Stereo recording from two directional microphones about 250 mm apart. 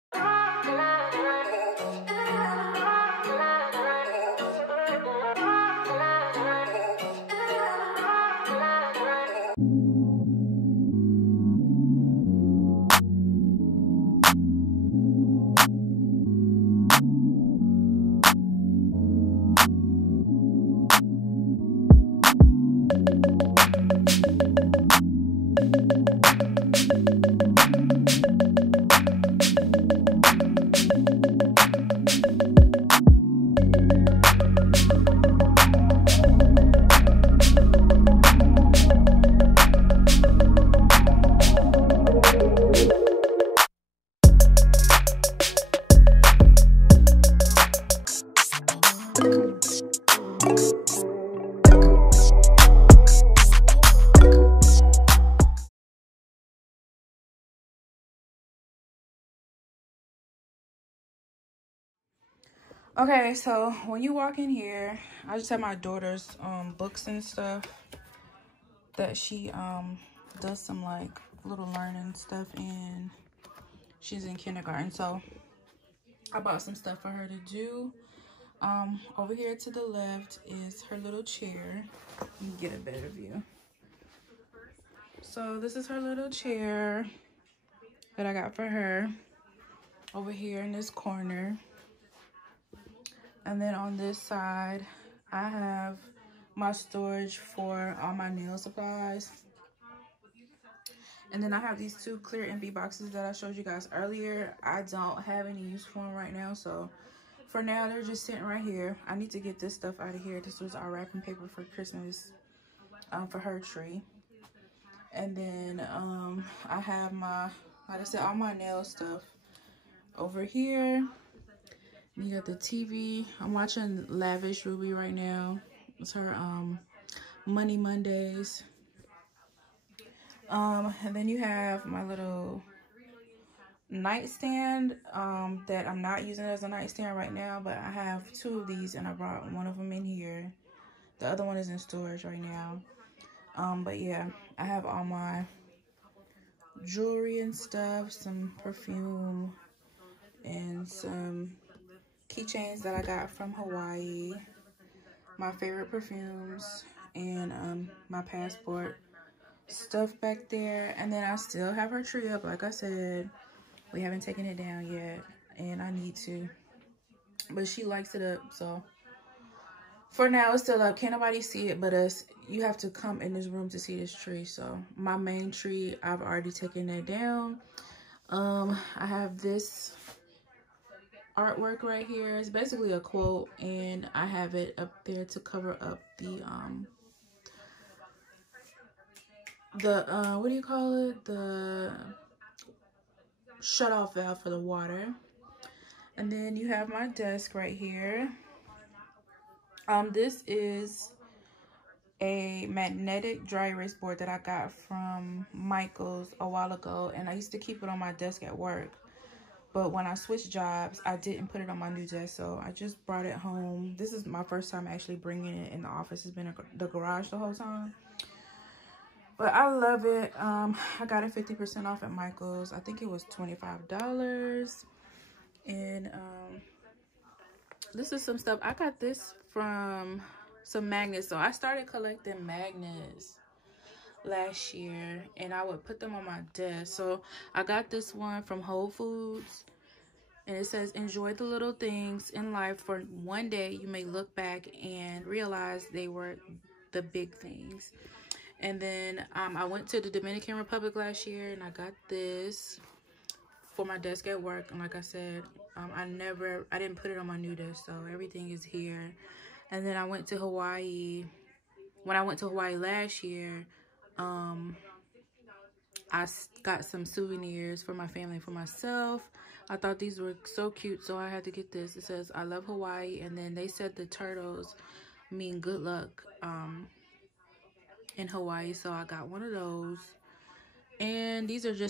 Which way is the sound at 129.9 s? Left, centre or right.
Centre.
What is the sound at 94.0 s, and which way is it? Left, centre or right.
A woman's voice, centre.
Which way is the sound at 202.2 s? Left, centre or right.
Centre.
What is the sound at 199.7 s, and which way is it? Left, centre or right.
Speech, centre.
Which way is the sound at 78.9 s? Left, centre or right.
Right.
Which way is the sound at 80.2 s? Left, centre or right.
Right.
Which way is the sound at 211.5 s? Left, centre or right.
Centre.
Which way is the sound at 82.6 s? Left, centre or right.
Centre.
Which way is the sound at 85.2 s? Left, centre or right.
Centre.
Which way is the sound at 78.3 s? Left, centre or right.
Right.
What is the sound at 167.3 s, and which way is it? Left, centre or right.
A woman's voice, centre.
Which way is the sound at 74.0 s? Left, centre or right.
Centre.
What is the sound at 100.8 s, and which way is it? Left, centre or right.
A woman's voice, centre.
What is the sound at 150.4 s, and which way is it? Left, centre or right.
A woman's voice, centre.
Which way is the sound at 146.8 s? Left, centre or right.
Centre.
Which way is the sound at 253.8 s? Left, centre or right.
Centre.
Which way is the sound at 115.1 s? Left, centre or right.
Centre.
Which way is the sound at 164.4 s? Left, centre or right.
Centre.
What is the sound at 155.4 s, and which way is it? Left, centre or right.
A woman's voice, centre.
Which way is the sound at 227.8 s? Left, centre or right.
Centre.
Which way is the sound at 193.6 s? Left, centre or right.
Centre.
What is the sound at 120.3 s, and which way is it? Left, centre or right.
Speech, centre.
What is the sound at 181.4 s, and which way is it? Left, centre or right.
Speech, right.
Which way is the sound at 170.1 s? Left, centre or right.
Centre.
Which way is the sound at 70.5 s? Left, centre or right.
Centre.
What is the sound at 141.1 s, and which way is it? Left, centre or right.
A woman's voice, centre.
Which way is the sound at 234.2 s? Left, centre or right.
Centre.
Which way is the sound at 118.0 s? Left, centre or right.
Centre.